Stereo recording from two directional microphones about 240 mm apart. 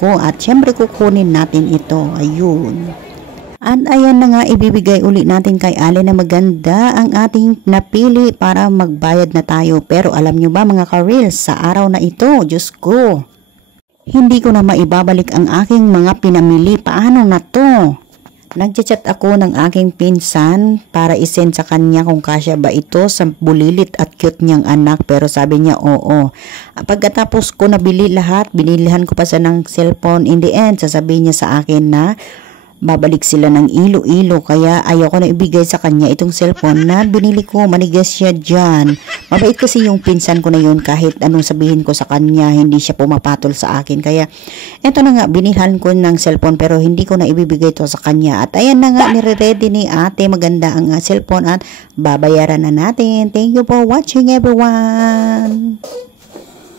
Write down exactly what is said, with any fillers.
ko at syempre kukunin natin ito. Ayun. At ayan na nga, ibibigay ulit natin kay Ale na maganda ang ating napili para magbayad na tayo. Pero alam nyo ba mga ka-reels, sa araw na ito, Diyos ko, hindi ko na maibabalik ang aking mga pinamili. Paano na to? Nagchat ako ng aking pinsan para isend sa kanya kung kasya ba ito sa bulilit at cute niyang anak. Pero sabi niya oo. Pagkatapos ko nabili lahat, binilihan ko pa sa ng cellphone. In the end, sasabihin niya sa akin na babalik sila ng Iloilo. Kaya ayoko na ibigay sa kanya itong cellphone na binili ko. Manigas siya dyan. Mabait kasi yung pinsan ko na yun, kahit anong sabihin ko sa kanya, hindi siya pumapatol sa akin. Kaya eto na nga, binilhan ko ng cellphone pero hindi ko na ibibigay to sa kanya. At ayan na nga, nire-ready ni ate. Maganda ang cellphone at babayaran na natin. Thank you for watching everyone.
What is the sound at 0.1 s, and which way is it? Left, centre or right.
Speech, right.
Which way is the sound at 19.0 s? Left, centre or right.
Right.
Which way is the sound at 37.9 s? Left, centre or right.
Right.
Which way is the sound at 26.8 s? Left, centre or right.
Right.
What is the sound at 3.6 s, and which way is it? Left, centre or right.
Speech, right.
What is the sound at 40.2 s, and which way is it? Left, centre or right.
Speech, right.